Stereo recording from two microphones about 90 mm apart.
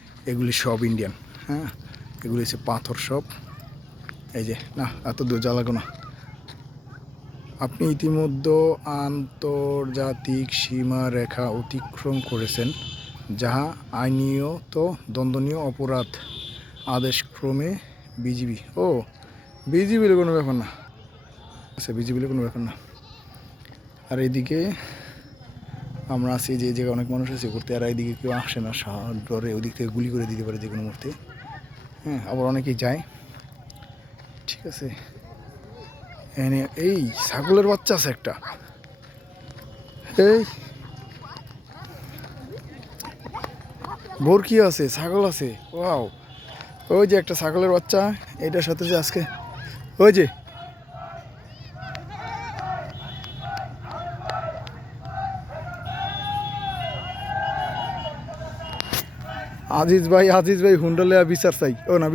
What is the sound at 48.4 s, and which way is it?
Speech, 35° right (ahead or behind).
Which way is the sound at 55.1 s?
20° right (ahead or behind).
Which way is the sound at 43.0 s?
20° left (ahead or behind).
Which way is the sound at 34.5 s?
5° right (ahead or behind).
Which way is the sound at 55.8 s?
30° right (ahead or behind).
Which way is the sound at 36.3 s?
25° right (ahead or behind).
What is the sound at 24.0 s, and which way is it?
Speech, 15° right (ahead or behind).